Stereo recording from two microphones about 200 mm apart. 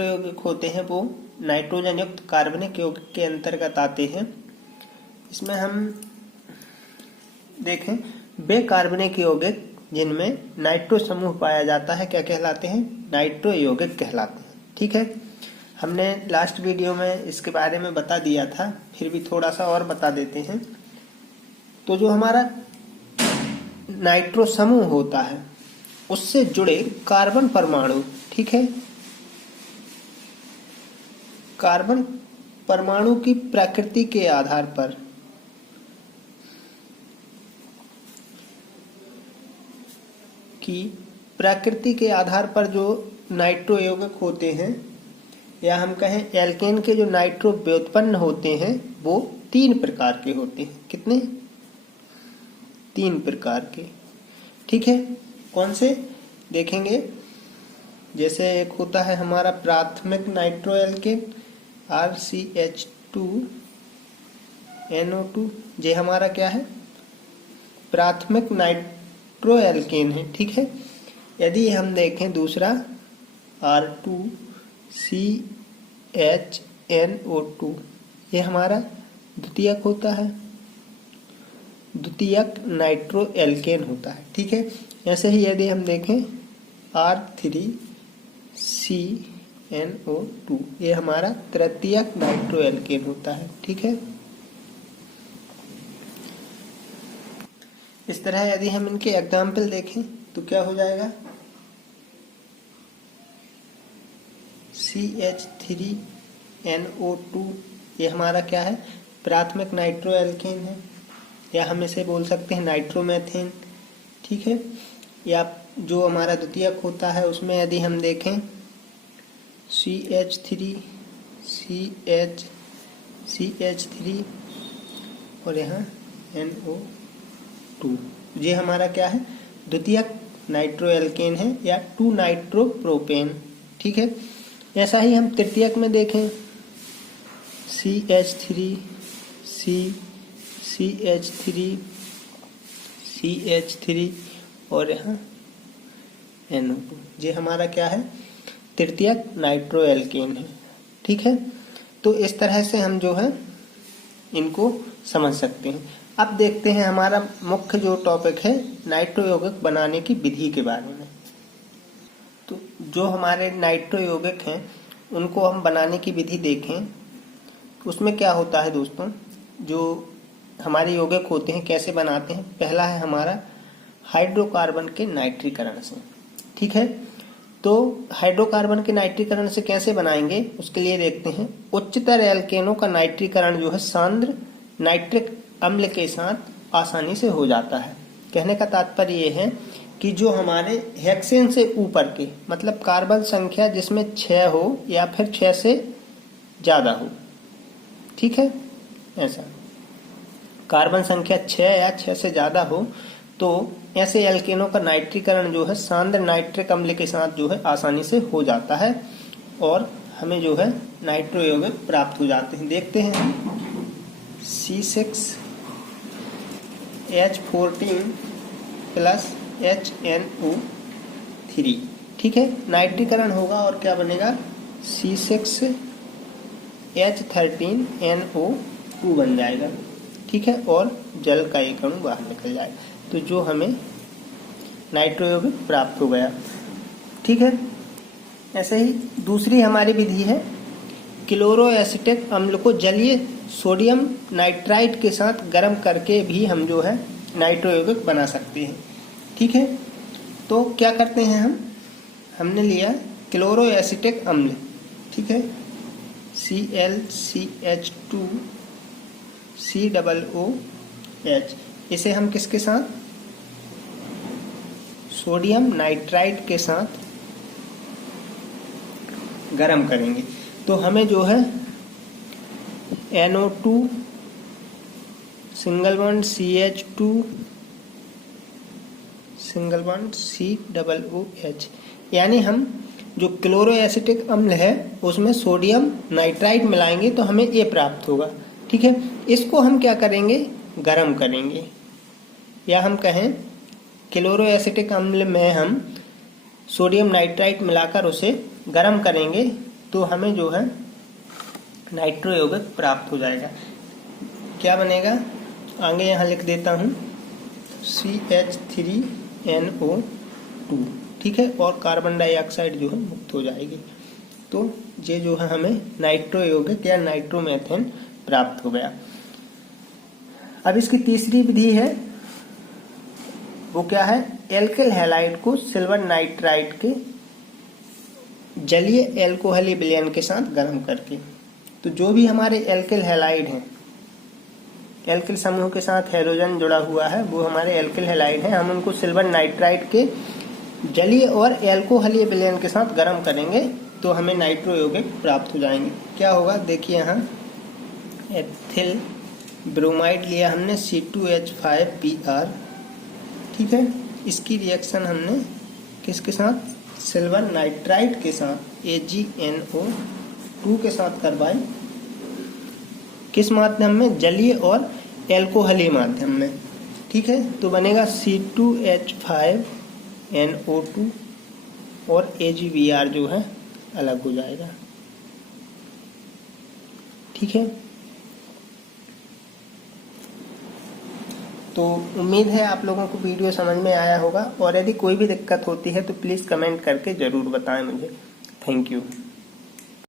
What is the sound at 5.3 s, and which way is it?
A man's voice, 20° left (ahead or behind).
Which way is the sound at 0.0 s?
25° left (ahead or behind).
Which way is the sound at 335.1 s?
10° left (ahead or behind).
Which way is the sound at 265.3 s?
35° left (ahead or behind).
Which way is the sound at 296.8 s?
30° left (ahead or behind).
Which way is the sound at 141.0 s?
25° left (ahead or behind).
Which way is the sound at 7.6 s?
10° left (ahead or behind).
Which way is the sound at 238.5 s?
10° left (ahead or behind).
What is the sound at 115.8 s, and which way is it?
A man's voice, 35° left (ahead or behind).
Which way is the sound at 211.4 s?
40° left (ahead or behind).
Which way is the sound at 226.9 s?
30° left (ahead or behind).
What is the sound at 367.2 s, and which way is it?
Speech, 35° left (ahead or behind).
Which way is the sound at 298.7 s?
20° left (ahead or behind).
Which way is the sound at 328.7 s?
30° left (ahead or behind).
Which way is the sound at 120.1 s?
35° left (ahead or behind).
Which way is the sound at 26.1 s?
25° left (ahead or behind).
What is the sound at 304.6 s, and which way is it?
A man's voice, 35° left (ahead or behind).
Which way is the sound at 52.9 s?
20° left (ahead or behind).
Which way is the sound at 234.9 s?
20° left (ahead or behind).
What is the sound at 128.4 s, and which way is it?
A man's voice, 40° left (ahead or behind).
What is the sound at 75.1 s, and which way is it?
Speech, 25° left (ahead or behind).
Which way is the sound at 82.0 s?
25° left (ahead or behind).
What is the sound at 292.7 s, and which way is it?
A woman's voice, 30° left (ahead or behind).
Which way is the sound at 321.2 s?
10° left (ahead or behind).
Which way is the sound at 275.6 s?
30° left (ahead or behind).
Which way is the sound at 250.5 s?
25° left (ahead or behind).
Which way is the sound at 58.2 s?
30° left (ahead or behind).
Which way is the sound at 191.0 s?
25° left (ahead or behind).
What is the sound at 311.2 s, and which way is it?
A man's voice, 35° left (ahead or behind).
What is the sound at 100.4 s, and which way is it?
Speech, 40° left (ahead or behind).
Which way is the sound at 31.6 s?
30° left (ahead or behind).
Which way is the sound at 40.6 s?
25° left (ahead or behind).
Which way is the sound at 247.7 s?
30° left (ahead or behind).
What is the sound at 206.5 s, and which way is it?
Speech, 25° left (ahead or behind).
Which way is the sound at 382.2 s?
20° left (ahead or behind).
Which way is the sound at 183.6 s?
20° left (ahead or behind).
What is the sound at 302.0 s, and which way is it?
A man's voice, 20° left (ahead or behind).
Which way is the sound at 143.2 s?
25° left (ahead or behind).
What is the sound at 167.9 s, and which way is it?
Speech, 20° left (ahead or behind).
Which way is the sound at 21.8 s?
25° left (ahead or behind).